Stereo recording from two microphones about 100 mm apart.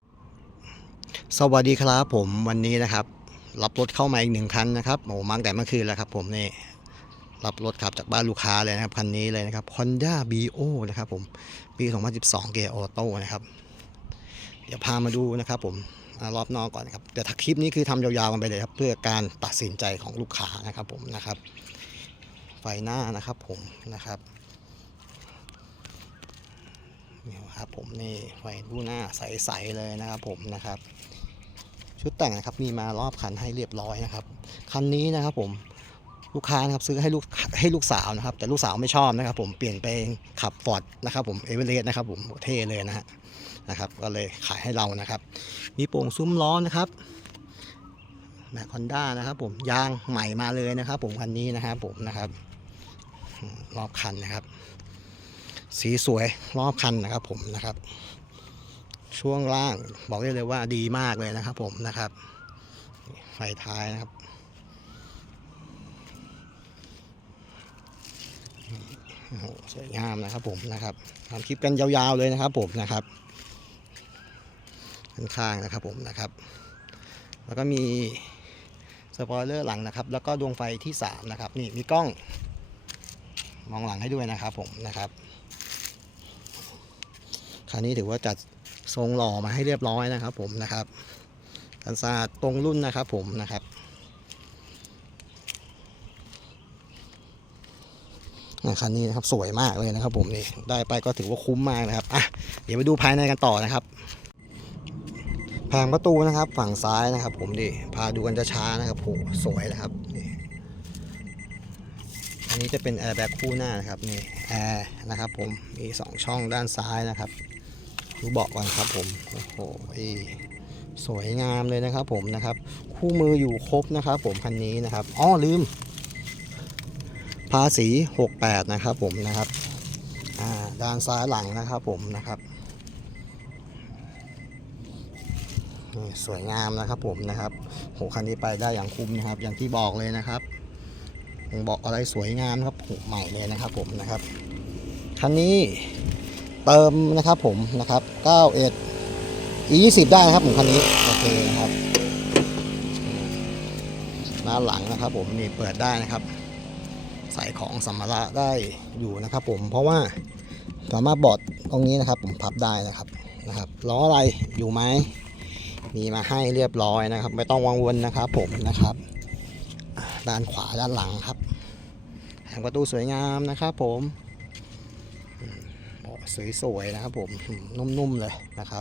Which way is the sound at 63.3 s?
30° right (ahead or behind).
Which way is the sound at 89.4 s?
30° right (ahead or behind).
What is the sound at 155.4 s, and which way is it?
Speech, 15° right (ahead or behind).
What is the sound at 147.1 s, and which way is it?
Speech, 55° right (ahead or behind).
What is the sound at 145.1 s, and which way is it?
Speech, 85° right.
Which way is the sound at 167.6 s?
30° right (ahead or behind).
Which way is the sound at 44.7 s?
35° right (ahead or behind).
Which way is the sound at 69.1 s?
35° right (ahead or behind).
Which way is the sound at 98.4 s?
45° right (ahead or behind).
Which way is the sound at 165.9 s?
50° right (ahead or behind).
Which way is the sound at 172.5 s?
15° right (ahead or behind).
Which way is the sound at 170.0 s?
50° right (ahead or behind).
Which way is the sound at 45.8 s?
20° right (ahead or behind).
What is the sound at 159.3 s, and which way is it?
Speech, 45° right (ahead or behind).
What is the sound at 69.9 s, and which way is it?
Speech, 30° right (ahead or behind).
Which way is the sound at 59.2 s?
45° right (ahead or behind).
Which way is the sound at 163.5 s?
55° right (ahead or behind).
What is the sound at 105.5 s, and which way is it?
Speech, 20° right (ahead or behind).